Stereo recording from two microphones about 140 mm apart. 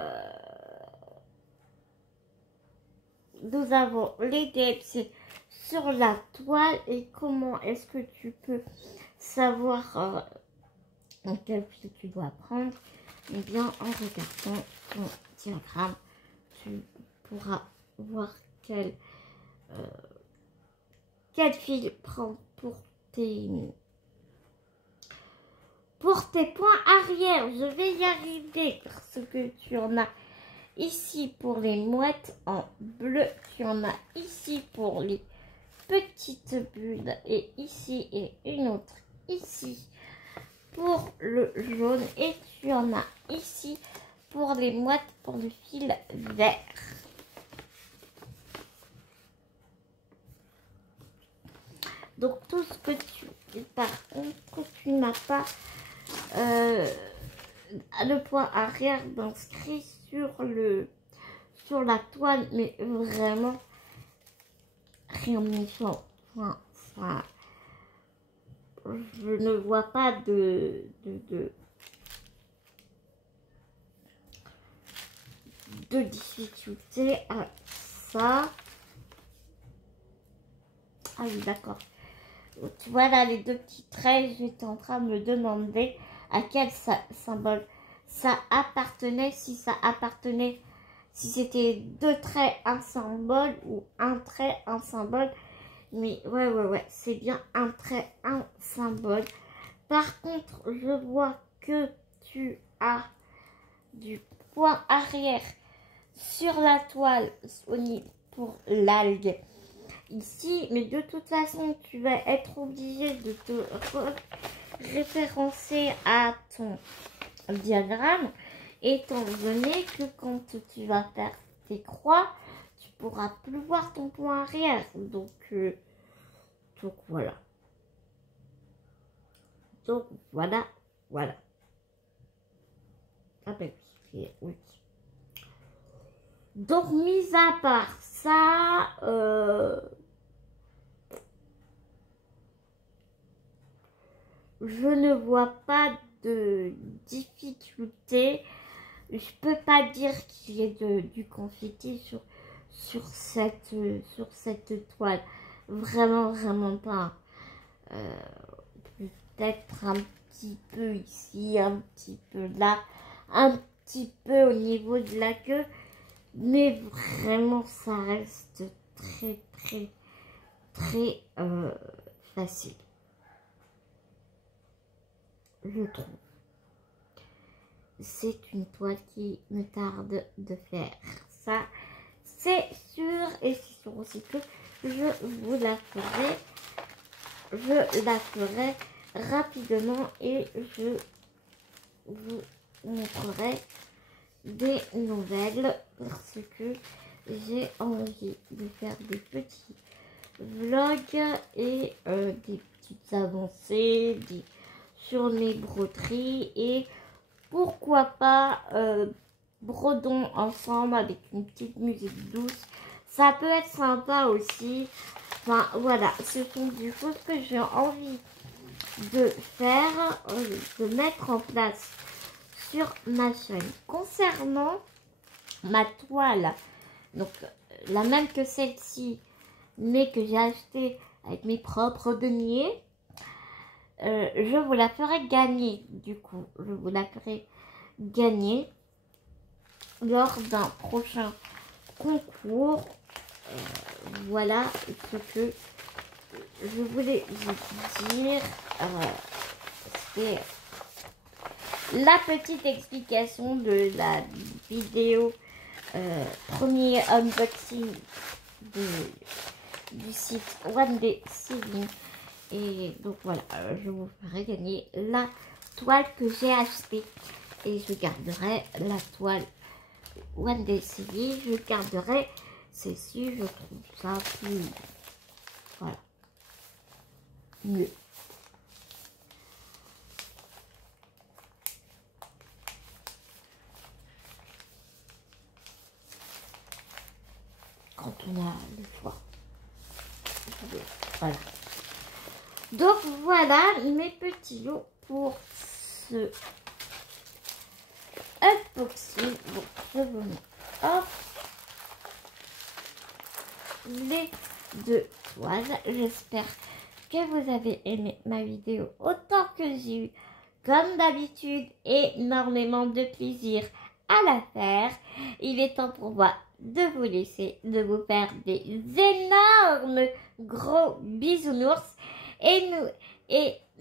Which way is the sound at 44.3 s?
35° right (ahead or behind).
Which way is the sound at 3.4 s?
30° right (ahead or behind).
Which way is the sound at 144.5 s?
25° right (ahead or behind).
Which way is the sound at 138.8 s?
25° right (ahead or behind).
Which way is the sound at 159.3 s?
25° right (ahead or behind).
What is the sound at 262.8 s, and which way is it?
Speech, 30° right (ahead or behind).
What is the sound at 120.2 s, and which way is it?
Speech, 25° right (ahead or behind).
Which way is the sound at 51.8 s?
30° right (ahead or behind).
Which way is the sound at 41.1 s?
20° right (ahead or behind).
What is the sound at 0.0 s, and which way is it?
Burping, 25° right (ahead or behind).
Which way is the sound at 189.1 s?
20° right (ahead or behind).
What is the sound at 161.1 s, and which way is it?
A woman's voice, 25° right (ahead or behind).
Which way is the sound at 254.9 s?
25° right (ahead or behind).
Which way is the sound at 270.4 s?
35° right (ahead or behind).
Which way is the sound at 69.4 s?
25° right (ahead or behind).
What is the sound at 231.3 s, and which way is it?
Speech, 25° right (ahead or behind).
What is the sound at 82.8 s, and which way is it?
A woman's voice, 25° right (ahead or behind).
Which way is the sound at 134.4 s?
25° right (ahead or behind).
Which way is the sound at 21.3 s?
25° right (ahead or behind).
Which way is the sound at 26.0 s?
25° right (ahead or behind).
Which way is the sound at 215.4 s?
20° right (ahead or behind).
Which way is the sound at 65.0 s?
30° right (ahead or behind).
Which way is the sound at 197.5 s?
20° right (ahead or behind).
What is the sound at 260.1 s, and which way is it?
Speech, 25° right (ahead or behind).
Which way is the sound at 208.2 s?
30° right (ahead or behind).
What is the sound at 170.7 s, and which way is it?
Speech, 25° right (ahead or behind).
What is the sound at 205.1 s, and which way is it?
Speech, 25° right (ahead or behind).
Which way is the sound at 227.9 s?
30° right (ahead or behind).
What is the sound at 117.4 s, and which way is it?
A woman's voice, 25° right (ahead or behind).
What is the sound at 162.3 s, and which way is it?
A woman's voice, 25° right (ahead or behind).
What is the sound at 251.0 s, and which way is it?
Walk, centre (ahead or behind).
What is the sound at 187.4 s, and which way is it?
Speech, 25° right (ahead or behind).